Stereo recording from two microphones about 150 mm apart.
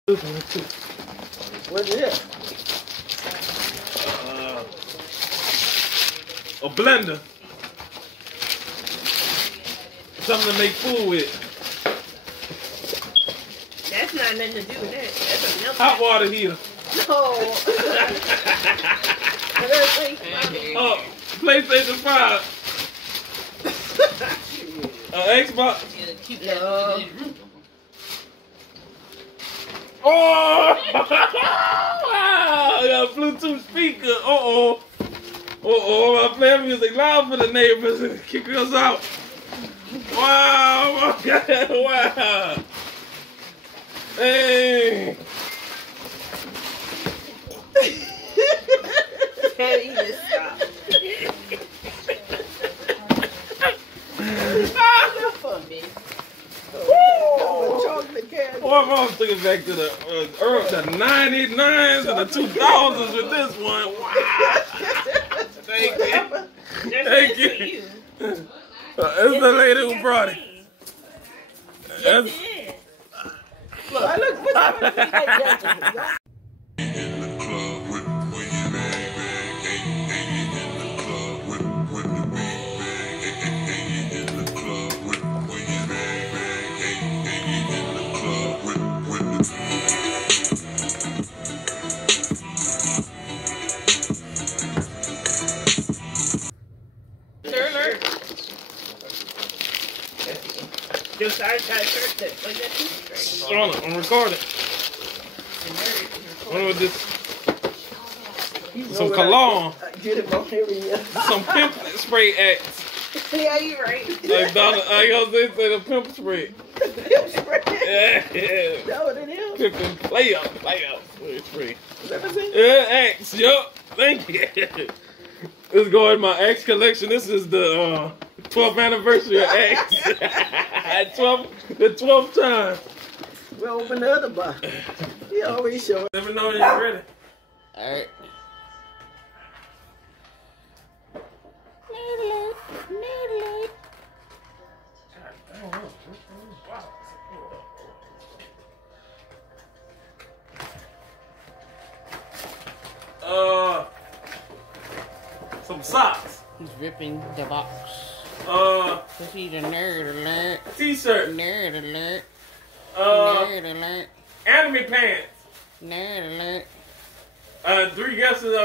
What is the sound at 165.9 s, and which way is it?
Speech, 40° left (ahead or behind).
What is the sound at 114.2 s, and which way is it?
Speech, 15° right (ahead or behind).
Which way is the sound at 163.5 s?
40° left (ahead or behind).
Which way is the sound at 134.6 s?
20° right (ahead or behind).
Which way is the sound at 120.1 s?
10° right (ahead or behind).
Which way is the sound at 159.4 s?
40° left (ahead or behind).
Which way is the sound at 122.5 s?
10° right (ahead or behind).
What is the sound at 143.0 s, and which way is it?
Speech, 40° left (ahead or behind).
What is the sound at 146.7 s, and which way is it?
Music, 15° right (ahead or behind).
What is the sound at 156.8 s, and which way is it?
Speech, 40° left (ahead or behind).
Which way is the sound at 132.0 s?
15° right (ahead or behind).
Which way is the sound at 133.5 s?
5° left (ahead or behind).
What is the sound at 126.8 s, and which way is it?
A man's voice, 20° right (ahead or behind).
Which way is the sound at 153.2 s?
25° right (ahead or behind).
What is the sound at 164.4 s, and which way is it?
A man's voice, 20° right (ahead or behind).